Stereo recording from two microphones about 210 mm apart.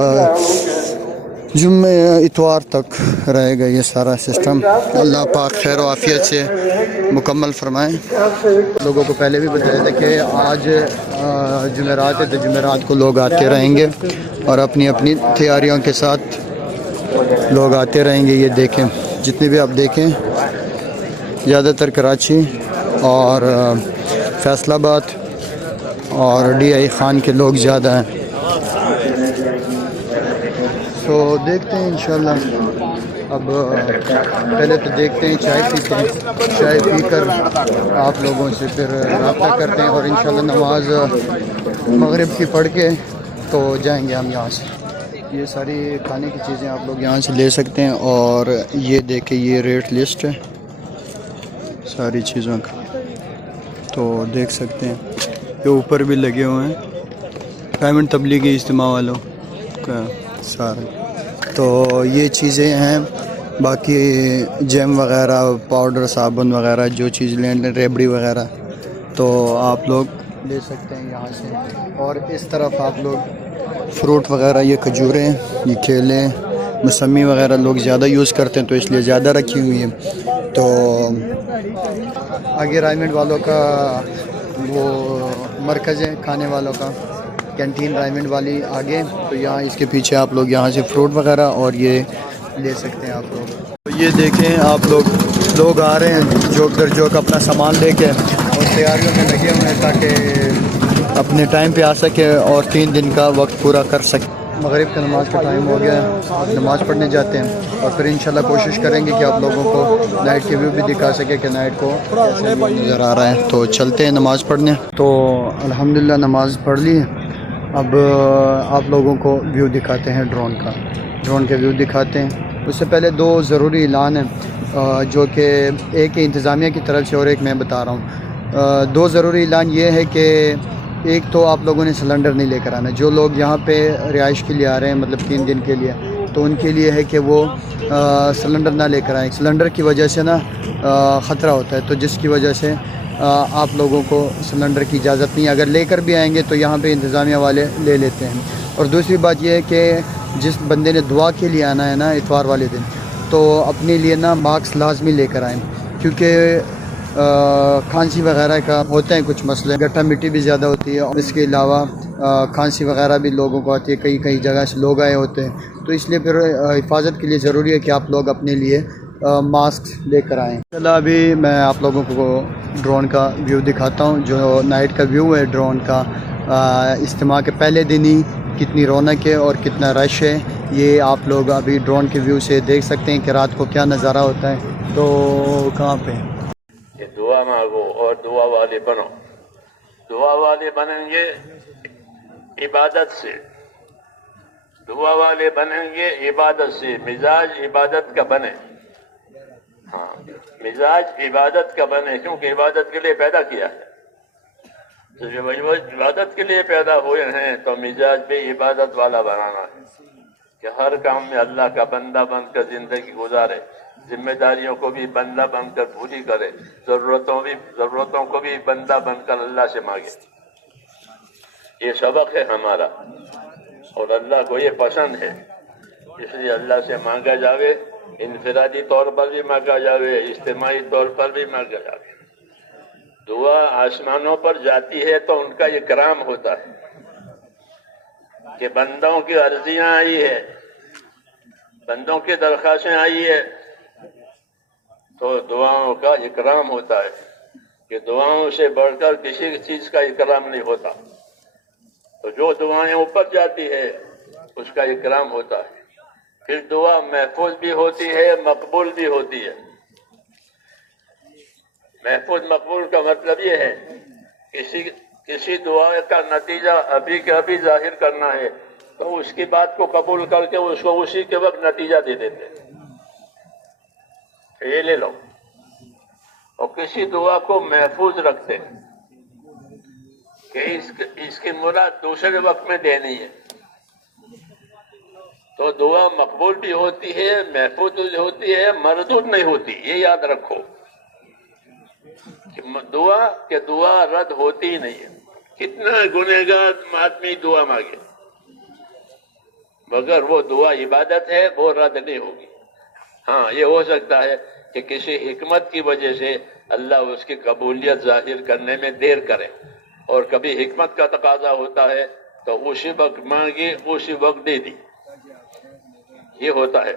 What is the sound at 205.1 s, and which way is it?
A man's voice, 40° left (ahead or behind).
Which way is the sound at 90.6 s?
Centre (ahead or behind).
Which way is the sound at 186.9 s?
40° left (ahead or behind).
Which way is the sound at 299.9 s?
45° left (ahead or behind).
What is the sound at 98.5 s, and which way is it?
Speech, 45° left (ahead or behind).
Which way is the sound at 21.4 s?
5° right (ahead or behind).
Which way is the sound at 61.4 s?
10° right (ahead or behind).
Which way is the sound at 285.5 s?
50° left (ahead or behind).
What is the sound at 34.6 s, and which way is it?
A man's voice, 10° left (ahead or behind).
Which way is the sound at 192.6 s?
40° left (ahead or behind).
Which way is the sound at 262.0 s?
45° left (ahead or behind).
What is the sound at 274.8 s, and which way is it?
Speech, 30° left (ahead or behind).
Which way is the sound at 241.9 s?
40° left (ahead or behind).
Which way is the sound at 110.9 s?
10° left (ahead or behind).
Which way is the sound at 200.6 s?
40° left (ahead or behind).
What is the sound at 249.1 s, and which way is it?
A man's voice, 40° left (ahead or behind).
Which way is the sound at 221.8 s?
40° left (ahead or behind).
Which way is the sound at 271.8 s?
40° left (ahead or behind).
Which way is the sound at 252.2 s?
45° left (ahead or behind).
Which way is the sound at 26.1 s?
5° right (ahead or behind).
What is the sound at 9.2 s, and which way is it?
Speech, 10° left (ahead or behind).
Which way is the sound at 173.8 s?
Centre (ahead or behind).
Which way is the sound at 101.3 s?
10° right (ahead or behind).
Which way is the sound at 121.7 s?
5° left (ahead or behind).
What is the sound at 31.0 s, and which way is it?
Speech, 5° left (ahead or behind).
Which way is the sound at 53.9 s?
5° right (ahead or behind).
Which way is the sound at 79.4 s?
30° right (ahead or behind).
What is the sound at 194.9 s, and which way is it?
A man's voice, 40° left (ahead or behind).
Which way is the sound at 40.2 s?
10° left (ahead or behind).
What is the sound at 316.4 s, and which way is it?
A man's voice, 45° left (ahead or behind).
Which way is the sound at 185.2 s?
10° right (ahead or behind).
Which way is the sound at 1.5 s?
15° right (ahead or behind).